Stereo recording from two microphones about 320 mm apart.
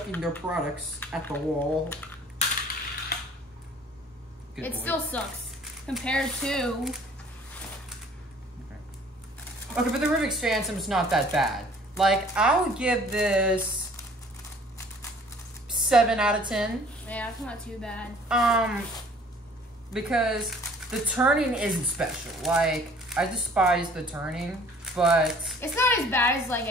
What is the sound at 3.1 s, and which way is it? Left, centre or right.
Creak, left.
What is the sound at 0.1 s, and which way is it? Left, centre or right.
Speech, centre.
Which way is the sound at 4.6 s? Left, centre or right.
Centre.